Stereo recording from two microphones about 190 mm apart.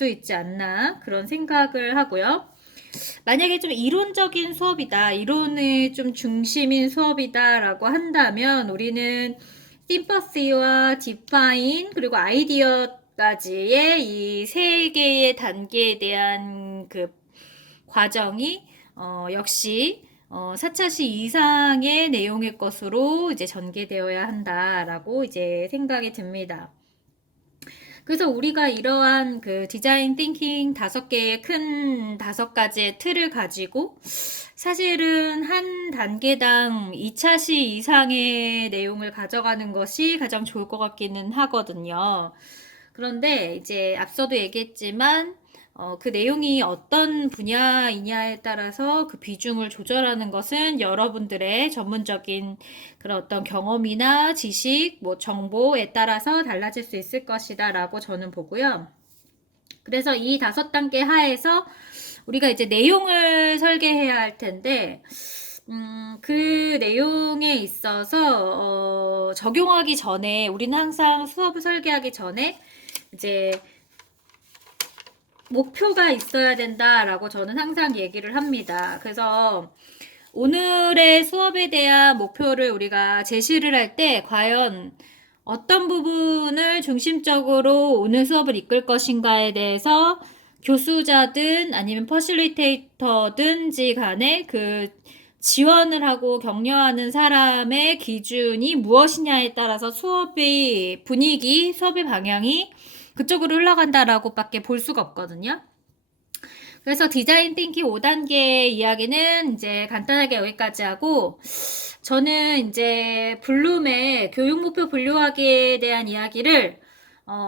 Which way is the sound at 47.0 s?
45° right (ahead or behind).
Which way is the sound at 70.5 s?
30° right (ahead or behind).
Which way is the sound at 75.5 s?
65° right (ahead or behind).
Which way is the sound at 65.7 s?
60° right (ahead or behind).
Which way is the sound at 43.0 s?
60° right (ahead or behind).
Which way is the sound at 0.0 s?
50° right (ahead or behind).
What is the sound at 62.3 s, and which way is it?
Speech, 50° right (ahead or behind).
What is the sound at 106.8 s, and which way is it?
A woman's voice, 55° right (ahead or behind).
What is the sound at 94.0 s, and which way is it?
A woman's voice, 40° right (ahead or behind).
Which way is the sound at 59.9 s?
60° right (ahead or behind).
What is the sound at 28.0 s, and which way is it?
Speech, 60° right (ahead or behind).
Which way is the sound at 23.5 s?
45° right (ahead or behind).